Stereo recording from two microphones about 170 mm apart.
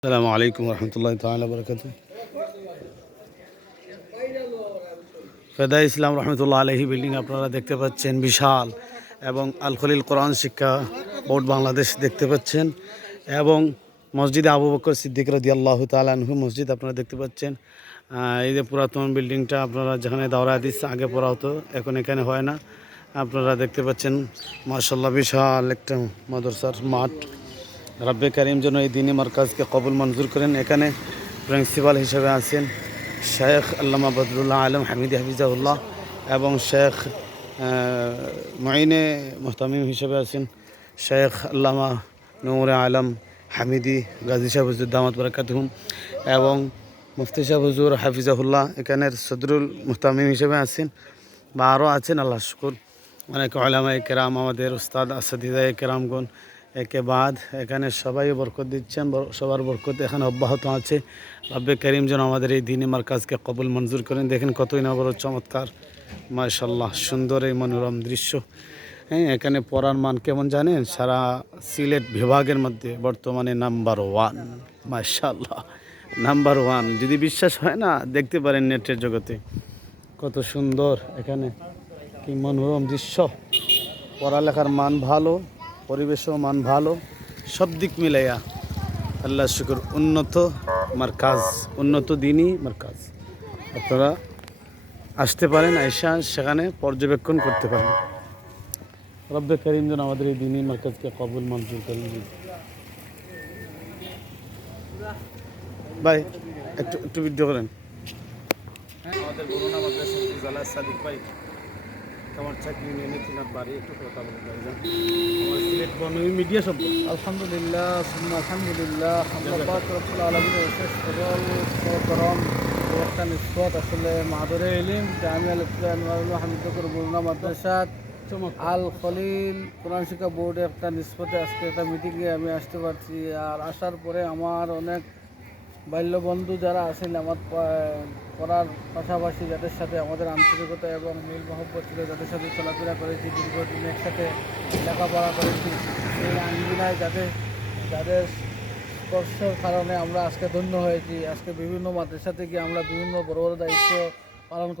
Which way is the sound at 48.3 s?
20° right (ahead or behind).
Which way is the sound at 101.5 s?
45° right (ahead or behind).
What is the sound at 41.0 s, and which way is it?
A man's voice, 15° right (ahead or behind).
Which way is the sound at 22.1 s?
5° right (ahead or behind).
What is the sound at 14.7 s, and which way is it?
A man's voice, 20° left (ahead or behind).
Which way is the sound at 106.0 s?
25° right (ahead or behind).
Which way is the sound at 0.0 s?
5° right (ahead or behind).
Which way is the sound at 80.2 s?
10° left (ahead or behind).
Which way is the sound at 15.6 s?
30° left (ahead or behind).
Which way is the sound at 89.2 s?
Centre (ahead or behind).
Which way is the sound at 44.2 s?
25° right (ahead or behind).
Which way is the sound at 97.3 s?
70° right (ahead or behind).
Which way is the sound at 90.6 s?
15° right (ahead or behind).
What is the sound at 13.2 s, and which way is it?
A man's voice, 10° right (ahead or behind).